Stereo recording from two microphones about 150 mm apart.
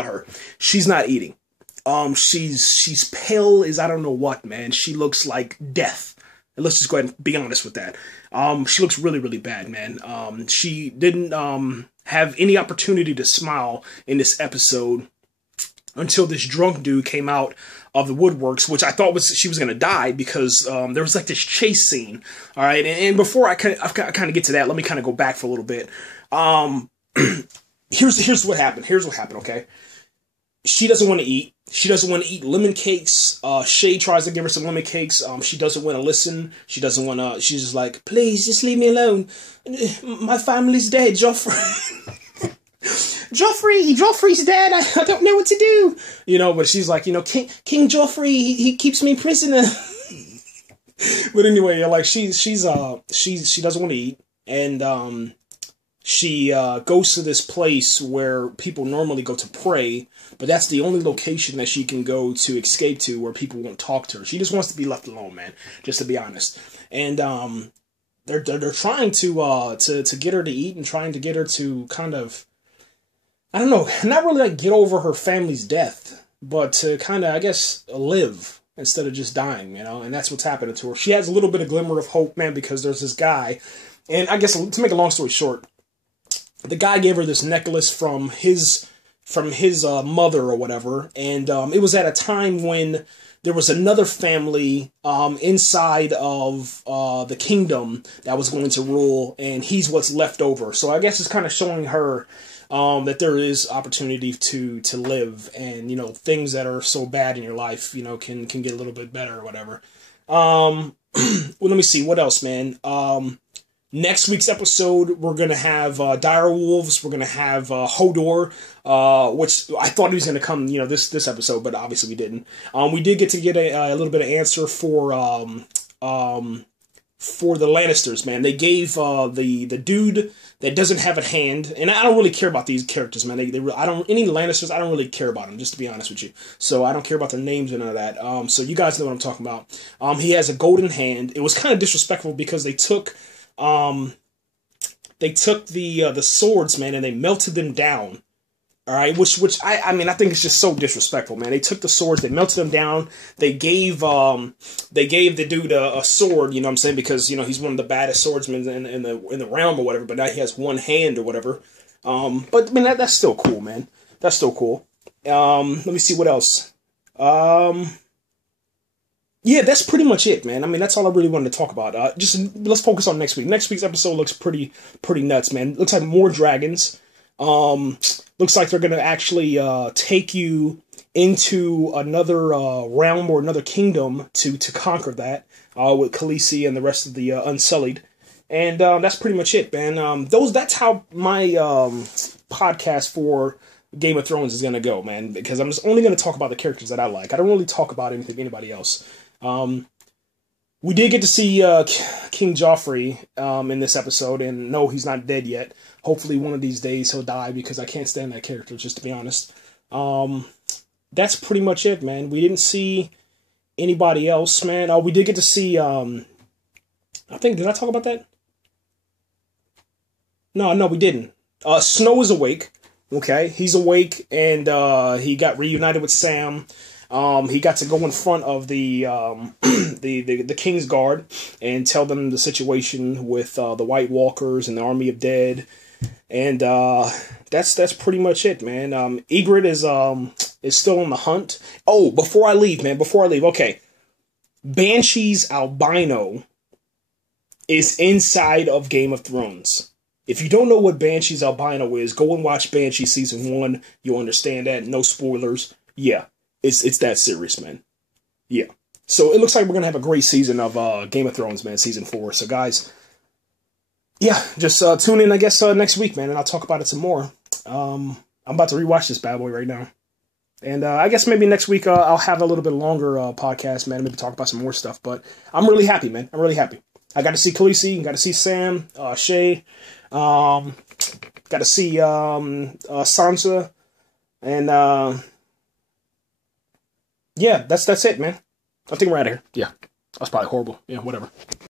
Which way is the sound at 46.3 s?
30° right (ahead or behind).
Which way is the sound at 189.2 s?
50° right (ahead or behind).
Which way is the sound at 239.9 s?
35° right (ahead or behind).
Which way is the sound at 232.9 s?
35° right (ahead or behind).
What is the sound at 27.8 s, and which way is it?
Speech, 40° right (ahead or behind).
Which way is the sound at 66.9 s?
45° right (ahead or behind).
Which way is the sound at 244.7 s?
55° right (ahead or behind).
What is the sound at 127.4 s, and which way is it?
Speech, 45° right (ahead or behind).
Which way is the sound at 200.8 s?
40° right (ahead or behind).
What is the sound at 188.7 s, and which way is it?
Speech, 40° right (ahead or behind).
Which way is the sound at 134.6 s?
45° right (ahead or behind).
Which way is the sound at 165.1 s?
55° right (ahead or behind).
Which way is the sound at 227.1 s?
30° right (ahead or behind).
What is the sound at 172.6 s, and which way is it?
Speech, 35° right (ahead or behind).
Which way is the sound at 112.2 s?
40° right (ahead or behind).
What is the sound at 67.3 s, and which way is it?
Speech, 45° right (ahead or behind).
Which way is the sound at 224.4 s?
30° right (ahead or behind).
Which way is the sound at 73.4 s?
35° right (ahead or behind).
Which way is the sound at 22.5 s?
5° right (ahead or behind).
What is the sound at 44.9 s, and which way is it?
Speech, 35° right (ahead or behind).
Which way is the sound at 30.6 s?
35° right (ahead or behind).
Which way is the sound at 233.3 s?
55° right (ahead or behind).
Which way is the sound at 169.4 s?
55° right (ahead or behind).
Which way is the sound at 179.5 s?
50° right (ahead or behind).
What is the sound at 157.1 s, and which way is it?
Speech, 40° right (ahead or behind).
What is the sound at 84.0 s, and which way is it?
Speech, 15° right (ahead or behind).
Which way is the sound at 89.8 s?
40° right (ahead or behind).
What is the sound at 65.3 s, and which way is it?
Speech, 10° right (ahead or behind).